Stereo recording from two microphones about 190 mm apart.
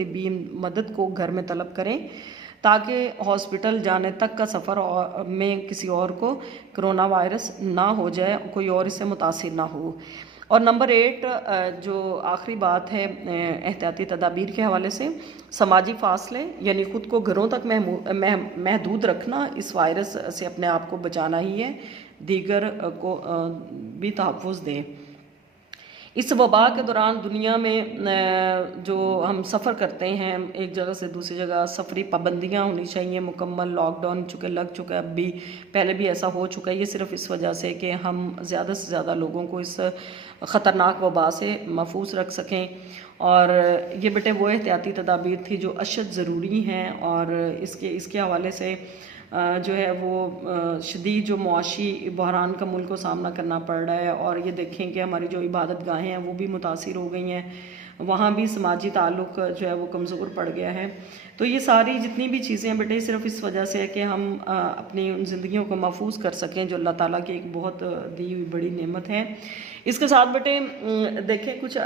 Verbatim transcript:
भी मदद को घर में तलब करें ताकि हॉस्पिटल जाने तक का सफ़र में किसी और को कोरोना वायरस ना हो जाए, कोई और इससे मुतासिर ना हो। और नंबर एट जो आखिरी बात है एहतियाती तदाबीर के हवाले से, समाजी फासले यानी ख़ुद को घरों तक महदूद रखना, इस वायरस से अपने आप को बचाना ही है, दीगर को भी तहफ़्फ़ुज़ दें। इस वबा के दौरान दुनिया में जो हम सफ़र करते हैं एक जगह से दूसरी जगह, सफरी पाबंदियां होनी चाहिए मुकम्मल। लॉकडाउन चूँकि लग चुका है, अब भी पहले भी ऐसा हो चुका है, ये सिर्फ इस वजह से कि हम ज़्यादा से ज़्यादा लोगों को इस ख़तरनाक वबा से महफूज रख सकें। और ये बेटे वो एहतियाती तदाबीर थी जो अशद ज़रूरी हैं, और इसके इसके हवाले से जो है वो शदीद जो मुआशी बहरान का मुल्क को सामना करना पड़ रहा है। और ये देखें कि हमारी जो इबादत गाहें हैं वो भी मुतासिर हो गई हैं, वहाँ भी समाजी ताल्लुक़ जो है वो कमज़ोर पड़ गया है। तो ये सारी जितनी भी चीज़ें हैं बेटे सिर्फ इस वजह से है कि हम अपनी उन ज़िंदगियों को महफूज कर सकें जो अल्लाह ताला की एक बहुत दी हुई बड़ी नेमत है। इसके साथ बेटे देखें कुछ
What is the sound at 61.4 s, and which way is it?
A woman's voice, 40° right (ahead or behind).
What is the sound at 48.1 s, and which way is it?
A woman's voice, 40° right (ahead or behind).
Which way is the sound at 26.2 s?
25° right (ahead or behind).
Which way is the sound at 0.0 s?
25° right (ahead or behind).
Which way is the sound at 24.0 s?
35° right (ahead or behind).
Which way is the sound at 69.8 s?
35° right (ahead or behind).